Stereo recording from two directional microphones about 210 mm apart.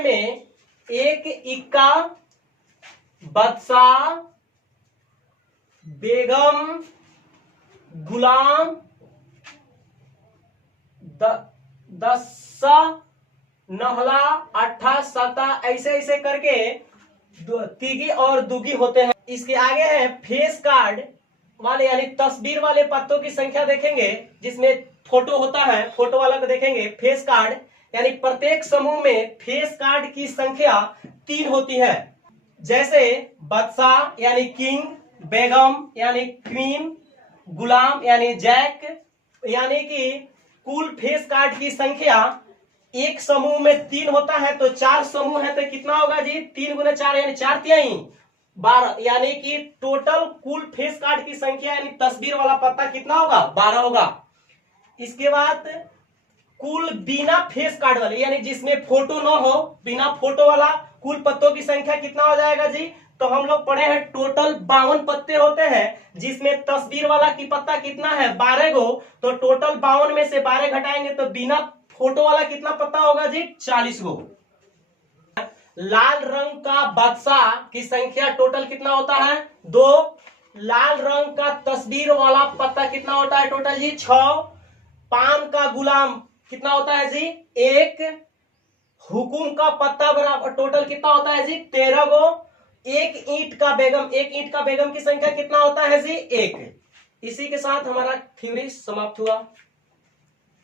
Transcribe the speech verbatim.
में एक इक्का बादशाह बेगम गुलाम दस्सा नहला अट्ठा सता ऐसे ऐसे करके तीगी और दुगी होते हैं। इसके आगे है फेस कार्ड वाले यानी तस्वीर वाले पत्तों की संख्या देखेंगे जिसमें फोटो होता है, फोटो वाला को देखेंगे। फेस कार्ड यानी प्रत्येक समूह में फेस कार्ड की संख्या तीन होती है, जैसे बादशाह यानी किंग, बेगम यानी क्वीन, गुलाम यानी जैक, यानी कि कुल फेस कार्ड की संख्या एक समूह में तीन होता है तो चार समूह है तो कितना होगा जी, तीन गुना चार यानी चार तिहाई बारह, यानी कि टोटल कुल फेस कार्ड की संख्या यानी तस्वीर वाला पत्ता कितना होगा, बारह होगा। इसके बाद कुल बिना फेस कार्ड वाले यानी जिसमें फोटो न हो, बिना फोटो वाला कुल पत्तों की संख्या कितना हो जाएगा जी, तो हम लोग पढ़े हैं टोटल बावन पत्ते होते हैं जिसमें तस्वीर वाला की पत्ता कितना है, बारह गो, तो टोटल बावन में से बारह घटाएंगे तो बिना फोटो वाला कितना पत्ता होगा जी, चालीस गो। लाल रंग का बादशाह की संख्या टोटल कितना होता है, दो। लाल रंग का तस्वीर वाला पत्ता कितना होता है टोटल जी, छह। पान का गुलाम कितना होता है जी, एक। हुकुम का पत्ता बराबर टोटल कितना होता है जी, तेरह गो। एक ईंट का बेगम, एक ईंट का बेगम की संख्या कितना होता है जी, एक। इसी के साथ हमारा थ्योरी समाप्त हुआ।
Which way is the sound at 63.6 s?
5° right (ahead or behind).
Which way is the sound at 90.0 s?
15° right (ahead or behind).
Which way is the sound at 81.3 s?
15° right (ahead or behind).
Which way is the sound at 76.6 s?
15° right (ahead or behind).